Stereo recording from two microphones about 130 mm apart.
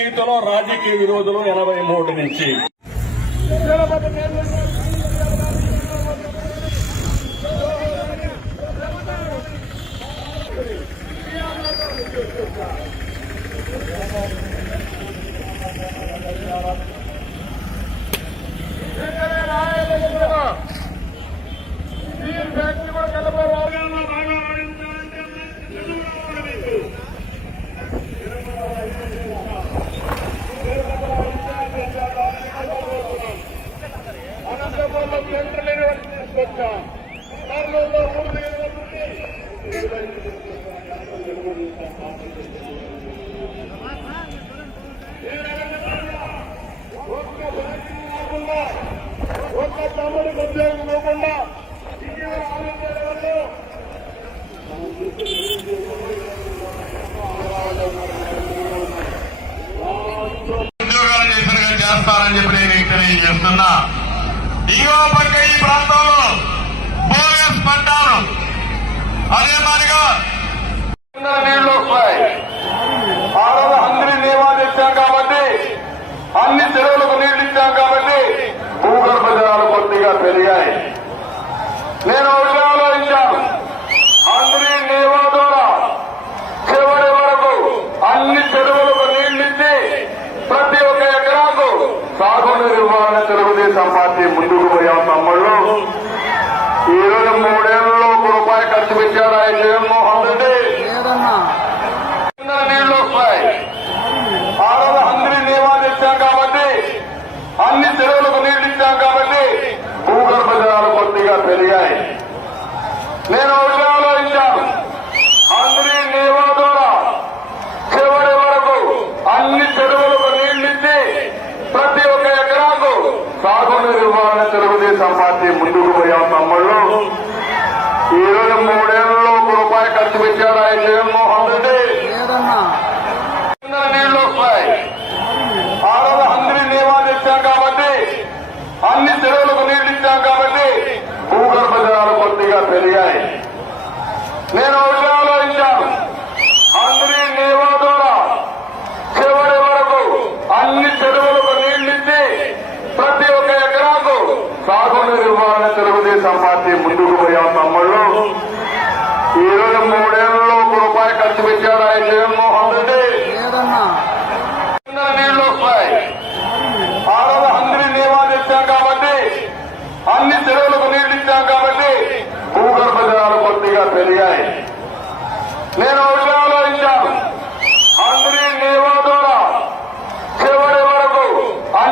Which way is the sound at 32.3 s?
Centre (ahead or behind).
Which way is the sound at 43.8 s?
40° left (ahead or behind).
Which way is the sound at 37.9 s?
Centre (ahead or behind).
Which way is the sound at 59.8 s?
5° right (ahead or behind).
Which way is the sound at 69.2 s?
25° left (ahead or behind).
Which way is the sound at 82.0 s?
20° right (ahead or behind).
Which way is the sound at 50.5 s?
Centre (ahead or behind).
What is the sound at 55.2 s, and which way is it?
Vehicle, 45° right (ahead or behind).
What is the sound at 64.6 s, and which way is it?
A man's voice, 25° left (ahead or behind).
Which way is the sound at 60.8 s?
20° left (ahead or behind).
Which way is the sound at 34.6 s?
Centre (ahead or behind).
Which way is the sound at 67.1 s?
25° left (ahead or behind).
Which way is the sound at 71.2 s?
20° right (ahead or behind).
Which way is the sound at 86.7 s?
10° right (ahead or behind).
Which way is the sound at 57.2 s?
Centre (ahead or behind).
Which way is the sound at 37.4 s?
Centre (ahead or behind).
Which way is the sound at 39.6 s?
Centre (ahead or behind).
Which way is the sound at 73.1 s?
20° right (ahead or behind).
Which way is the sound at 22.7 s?
Centre (ahead or behind).